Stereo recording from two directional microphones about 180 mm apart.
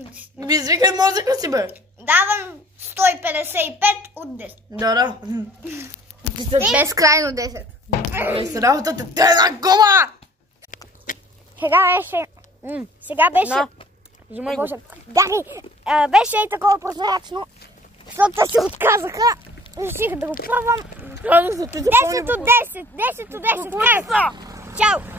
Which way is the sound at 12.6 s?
10° right (ahead or behind).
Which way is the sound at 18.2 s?
10° right (ahead or behind).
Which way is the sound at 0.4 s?
20° right (ahead or behind).